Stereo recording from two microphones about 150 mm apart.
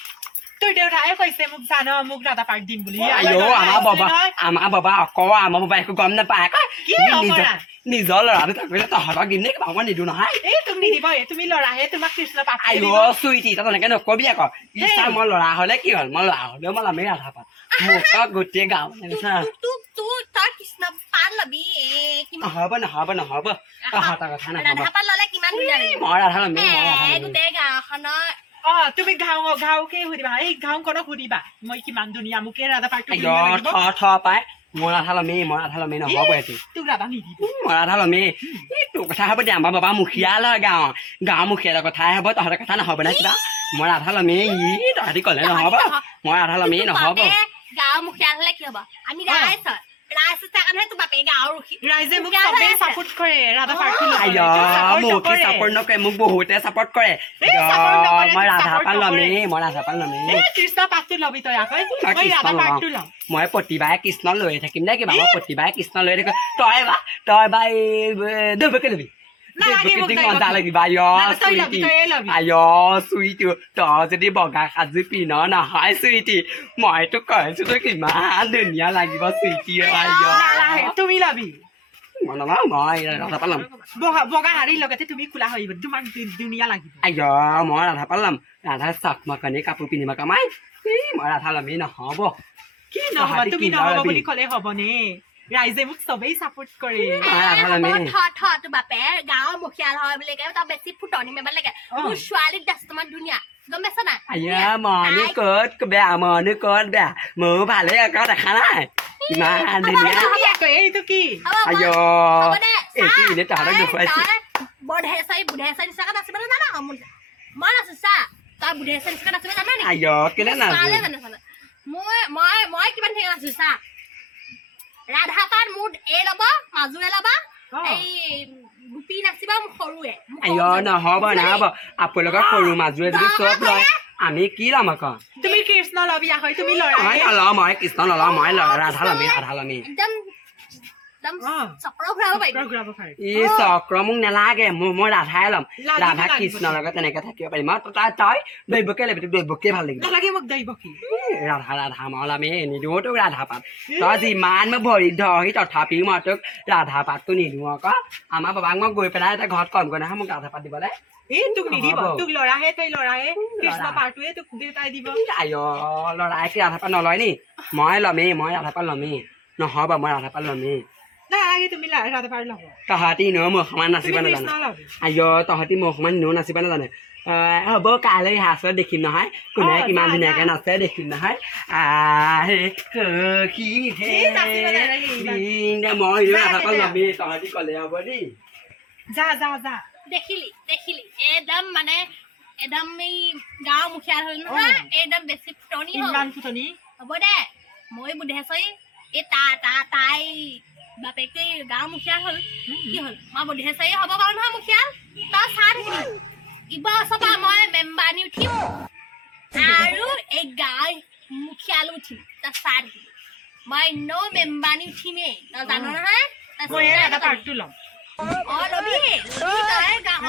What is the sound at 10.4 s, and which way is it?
Speech, 30° right (ahead or behind).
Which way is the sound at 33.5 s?
Centre (ahead or behind).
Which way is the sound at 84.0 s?
35° right (ahead or behind).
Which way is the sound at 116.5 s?
20° right (ahead or behind).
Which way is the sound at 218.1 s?
Centre (ahead or behind).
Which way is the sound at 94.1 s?
35° right (ahead or behind).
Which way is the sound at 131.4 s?
15° left (ahead or behind).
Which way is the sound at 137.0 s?
10° left (ahead or behind).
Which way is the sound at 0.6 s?
30° right (ahead or behind).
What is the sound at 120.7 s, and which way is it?
Speech, 15° right (ahead or behind).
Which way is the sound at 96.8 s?
25° right (ahead or behind).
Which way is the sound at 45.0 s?
15° left (ahead or behind).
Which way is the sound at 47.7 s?
10° right (ahead or behind).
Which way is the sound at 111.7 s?
5° left (ahead or behind).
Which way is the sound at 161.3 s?
35° right (ahead or behind).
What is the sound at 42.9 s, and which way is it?
Speech, 20° left (ahead or behind).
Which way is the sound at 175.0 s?
25° left (ahead or behind).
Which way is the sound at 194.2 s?
5° right (ahead or behind).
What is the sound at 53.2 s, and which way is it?
Speech, 25° right (ahead or behind).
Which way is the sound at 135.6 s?
30° right (ahead or behind).